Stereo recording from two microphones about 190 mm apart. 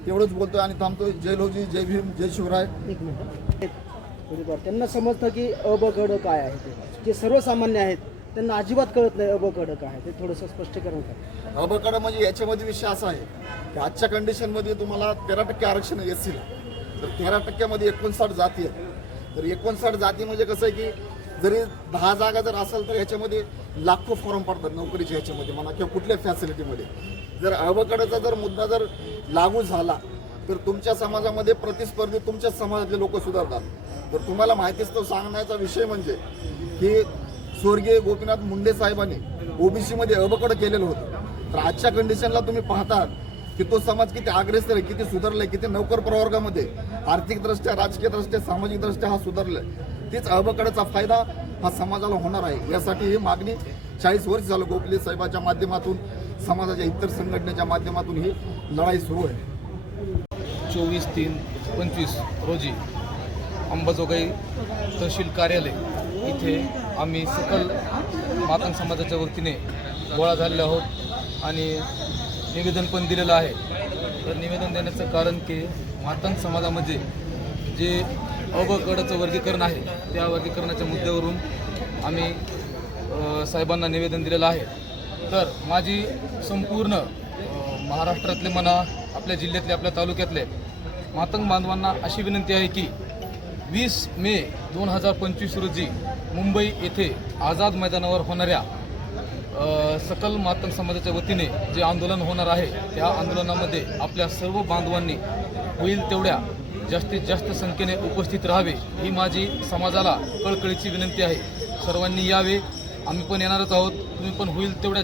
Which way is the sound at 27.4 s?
25° right (ahead or behind).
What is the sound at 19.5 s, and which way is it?
A man's voice, 30° right (ahead or behind).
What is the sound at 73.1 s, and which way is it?
Speech, centre (ahead or behind).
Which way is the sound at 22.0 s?
30° right (ahead or behind).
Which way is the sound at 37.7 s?
25° right (ahead or behind).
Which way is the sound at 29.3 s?
25° right (ahead or behind).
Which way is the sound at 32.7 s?
25° right (ahead or behind).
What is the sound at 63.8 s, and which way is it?
Speech, centre (ahead or behind).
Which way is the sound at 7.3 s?
45° left (ahead or behind).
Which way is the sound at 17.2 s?
30° right (ahead or behind).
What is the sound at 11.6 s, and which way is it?
A man's voice, 35° right (ahead or behind).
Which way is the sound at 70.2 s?
Centre (ahead or behind).